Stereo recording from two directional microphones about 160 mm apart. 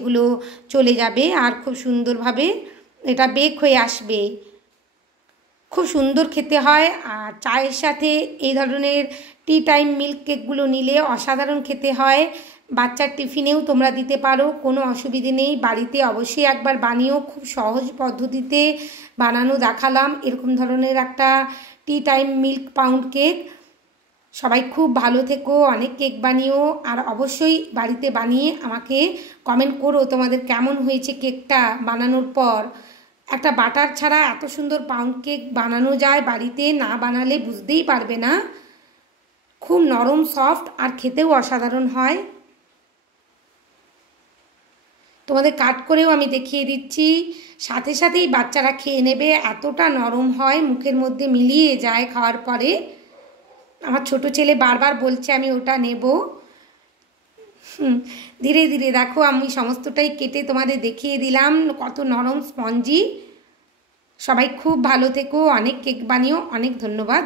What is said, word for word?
গুলো চলে যাবে আর খুব সুন্দরভাবে এটা বেক হয়ে আসবে। খুব সুন্দর খেতে হয়। আর চায়ের সাথে এই ধরনের টি টাইম মিল্ক কেকগুলো নিলে অসাধারণ খেতে হয়। বাচ্চার টিফিনেও তোমরা দিতে পারো, কোনো অসুবিধে নেই। বাড়িতে অবশ্যই একবার বানিয়েও খুব সহজ পদ্ধতিতে বানানো দেখালাম এরকম ধরনের একটা tea time milk pound cake. সবাই খুব ভালো থেকো, অনেক কেক বানিও আর অবশ্যই বাড়িতে বানিয়ে আমাকে কমেন্ট করো তোমাদের কেমন হয়েছে কেকটা বানানোর পর। একটা বাটার ছাড়া এত সুন্দর পাউন্ড কেক বানানো যায় বাড়িতে, না বানালে বুঝতেই পারবে না। খুব নরম সফট আর খেতেও অসাধারণ হয়। তোমাদের কাট করেও আমি দেখিয়ে দিচ্ছি, সাথে সাথেই বাচ্চারা খেয়ে নেবে, এতটা নরম হয় মুখের মধ্যে মিলিয়ে যায় খাওয়ার পরে। আমার ছোট ছেলে বারবার বলছে আমি ওটা নেব। হুম ধীরে ধীরে দেখো আমি সমস্তটাই কেটে তোমাদের দেখিয়ে দিলাম কত নরম স্পঞ্জি। সবাই খুব ভালো থেকো, অনেক কেক বানিও। অনেক ধন্যবাদ।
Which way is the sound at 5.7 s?
5° right (ahead or behind).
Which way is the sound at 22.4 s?
20° right (ahead or behind).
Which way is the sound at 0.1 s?
5° right (ahead or behind).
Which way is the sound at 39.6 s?
20° right (ahead or behind).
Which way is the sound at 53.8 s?
25° right (ahead or behind).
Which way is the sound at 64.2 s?
25° right (ahead or behind).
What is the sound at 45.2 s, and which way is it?
A woman's voice, 25° right (ahead or behind).